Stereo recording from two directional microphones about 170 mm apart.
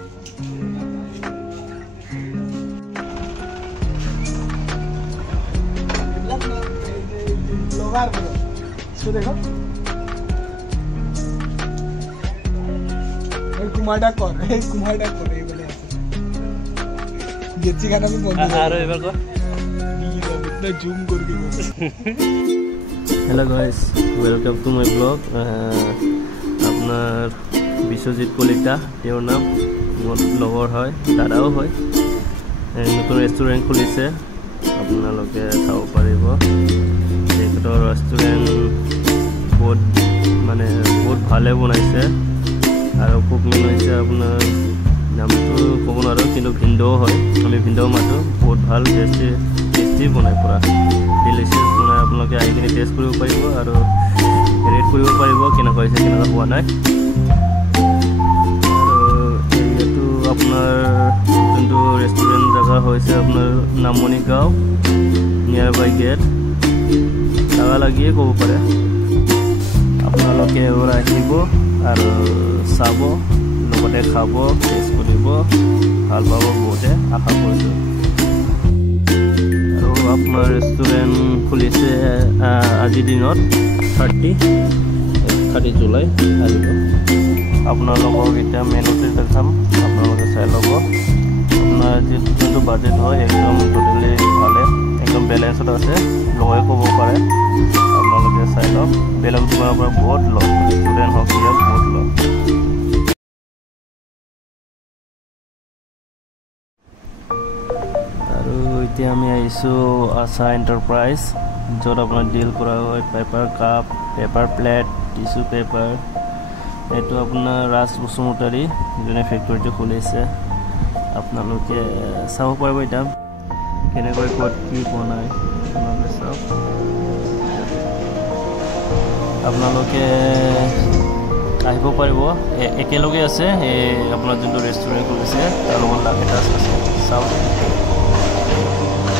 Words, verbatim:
इसको देखो कुमारडा कर कुमारडा कर এই বলে আছে গেছি খানা আমি বন্ধ আর এবার কর इतना जूम करके hello guys welcome to my blog আপনার বিশ্বজিৎ কলিতা এর নাম মোর লগর হয় দাদাও হয় নতুন রেস্টুরেন্ট খুলিছে আপোনালোকে চাও পাৰিব এইটো রেস্টুরেন্ট বহুত মানে বহুত ভালে বনাইছে আর কুক মেনু হইছে আপনার নামটো ক'ব নোৱাৰো কিন্তু ভিন্ডো হয় আমি ভিন্ডো মাতো বহুত ভাল টেস্টি টেস্টি বনাই পুরা ডিলিশিয়াস বনাই আপোনালোকে আহি কিনে টেস্ট কৰিব পাৰিব আৰু ৰেট কৰিব পাৰিব কেনে কৈছে কেনে হোৱা নাই আৰু এইটো আপোনাৰ যোনটো ৰেষ্টুৰেন্ট জায়গা হৈছে আপোনাৰ নামনি গাঁও নিয়াৰ বাই গেট জায়গা লাগিয়ে ক'ব পাৰে আপোনালোকে ওরা আহিব আৰু চাব লগতে খাব টেস্ট কৰিব ভাল পাব বহুতে আশা কৰিছোঁ আৰু আপোনাৰ ৰেষ্টুৰেন্ট খুলিছে আজি দিনত থাৰ্টি থাৰ্টি জুলাই আহিব আপোনালোকক এতিয়া মেনুতে দেখাম আপোনালোকে চাই ল'ব আপোনাৰ যোনটো বাজেট হয় একদম টোটেলি ভালে একদম বেলেঞ্চত আছে লয় ক'ব পাৰে আপোনালোকে চাই লওক বেলেঞ্চ তোমাৰ পৰা বহুত লয় ৰেষ্টুৰেন্ট হওক ইয়াত বহুত লয় আৰু এতিয়া আমি আহিছোঁ আশা এণ্টাৰপ্ৰাইজ য'ত আপোনাৰ ডিল কৰা হয় paper cup paper plate tissue paper এইটো আপোনাৰ ৰাজ বসুমতাৰী যোনে ফেক্টৰীটো খুলিছে আপোনালোকে চাব পাৰিব এতিয়া কেনেকৈ ক'ত কি বনায় আপোনালোকে চাওক আপোনালোকে আহিব পাৰিব একেলগে আছে এই আপোনাৰ যোনটো ৰেষ্টুৰেণ্ট খুলিছে তাৰ লগত লাভ এটা আছে চাওক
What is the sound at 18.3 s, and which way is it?
Speech, 5° right (ahead or behind).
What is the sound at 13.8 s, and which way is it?
Speech, centre (ahead or behind).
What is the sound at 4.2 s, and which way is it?
Music, centre (ahead or behind).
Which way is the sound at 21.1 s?
Centre (ahead or behind).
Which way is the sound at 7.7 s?
Centre (ahead or behind).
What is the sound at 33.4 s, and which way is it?
Speech, 10° left (ahead or behind).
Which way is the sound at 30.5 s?
10° left (ahead or behind).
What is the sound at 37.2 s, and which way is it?
Music, 10° left (ahead or behind).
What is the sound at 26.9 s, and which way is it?
Speech, 10° left (ahead or behind).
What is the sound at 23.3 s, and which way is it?
Speech, 20° left (ahead or behind).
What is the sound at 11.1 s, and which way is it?
Music, centre (ahead or behind).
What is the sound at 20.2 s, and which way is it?
Music, centre (ahead or behind).